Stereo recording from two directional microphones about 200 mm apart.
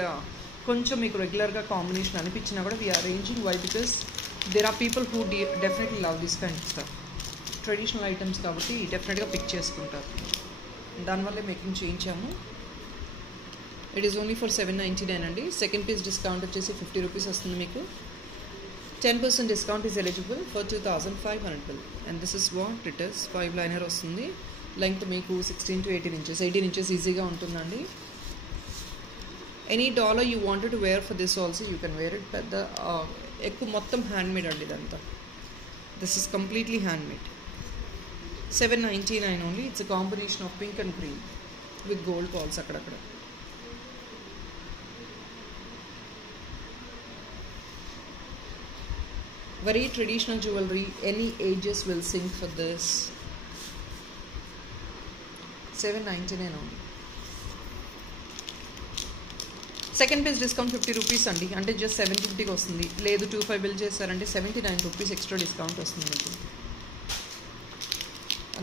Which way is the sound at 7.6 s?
20° left (ahead or behind).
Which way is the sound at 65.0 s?
5° right (ahead or behind).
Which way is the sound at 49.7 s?
35° right (ahead or behind).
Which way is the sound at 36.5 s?
40° right (ahead or behind).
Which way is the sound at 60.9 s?
5° right (ahead or behind).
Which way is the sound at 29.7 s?
35° right (ahead or behind).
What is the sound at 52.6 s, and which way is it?
Speech, 30° right (ahead or behind).